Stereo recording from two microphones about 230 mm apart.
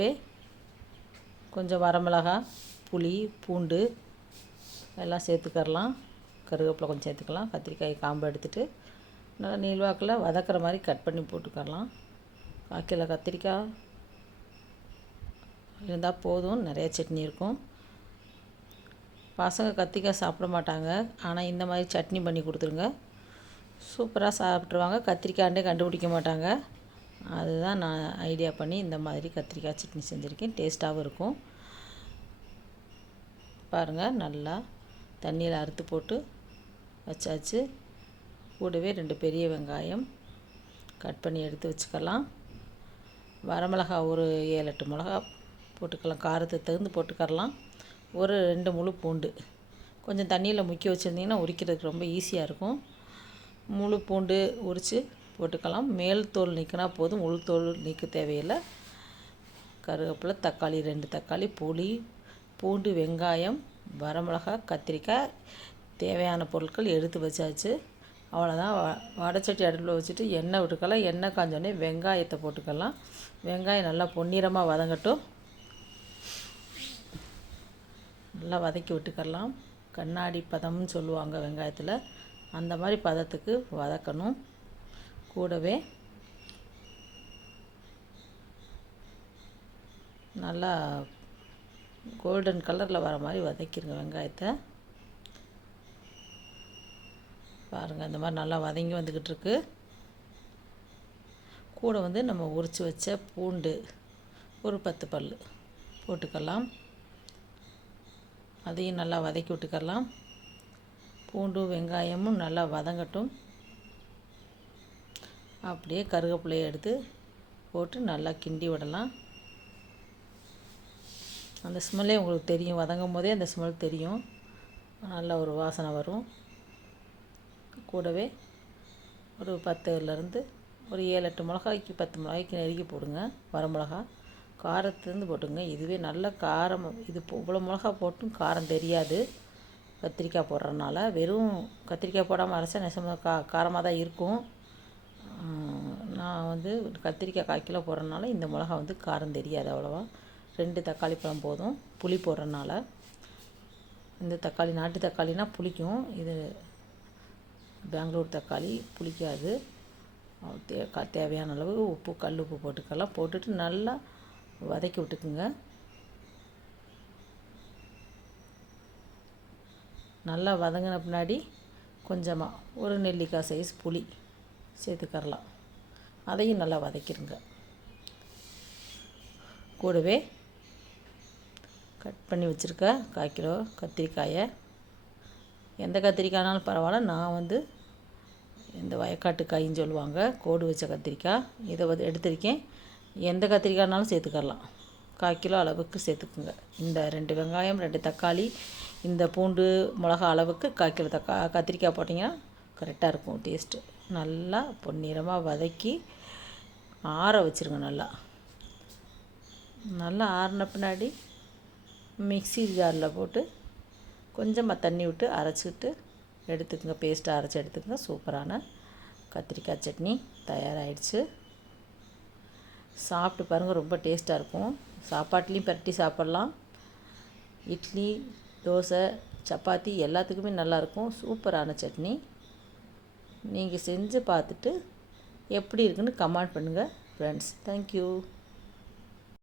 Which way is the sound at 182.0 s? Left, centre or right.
Centre.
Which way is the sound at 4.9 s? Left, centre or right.
Centre.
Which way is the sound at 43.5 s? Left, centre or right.
Centre.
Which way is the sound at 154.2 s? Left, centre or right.
Centre.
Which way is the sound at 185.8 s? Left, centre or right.
Centre.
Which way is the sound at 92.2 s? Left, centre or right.
Centre.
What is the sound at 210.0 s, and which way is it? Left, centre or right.
Speech, centre.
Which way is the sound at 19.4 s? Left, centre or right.
Centre.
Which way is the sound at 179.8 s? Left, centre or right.
Centre.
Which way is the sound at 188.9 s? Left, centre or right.
Centre.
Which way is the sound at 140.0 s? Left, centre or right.
Centre.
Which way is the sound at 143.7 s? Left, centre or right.
Centre.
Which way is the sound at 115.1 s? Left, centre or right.
Centre.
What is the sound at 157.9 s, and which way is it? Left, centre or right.
Speech, centre.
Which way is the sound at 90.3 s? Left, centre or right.
Centre.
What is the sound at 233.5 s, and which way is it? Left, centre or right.
Speech, centre.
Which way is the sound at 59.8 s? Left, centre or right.
Centre.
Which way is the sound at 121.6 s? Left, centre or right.
Centre.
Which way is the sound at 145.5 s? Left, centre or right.
Centre.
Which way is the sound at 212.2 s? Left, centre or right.
Centre.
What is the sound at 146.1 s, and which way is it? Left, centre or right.
Speech, centre.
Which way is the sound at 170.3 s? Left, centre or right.
Centre.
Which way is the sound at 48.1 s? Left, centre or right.
Centre.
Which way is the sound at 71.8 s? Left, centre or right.
Centre.